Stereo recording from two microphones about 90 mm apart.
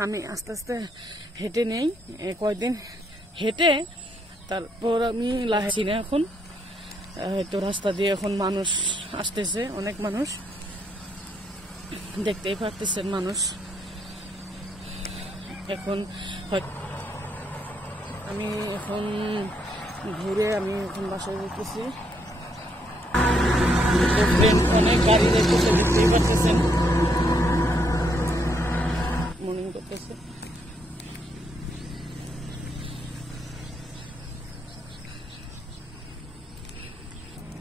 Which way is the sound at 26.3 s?
35° left (ahead or behind).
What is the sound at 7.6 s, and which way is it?
Speech, 65° right (ahead or behind).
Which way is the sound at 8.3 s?
45° right (ahead or behind).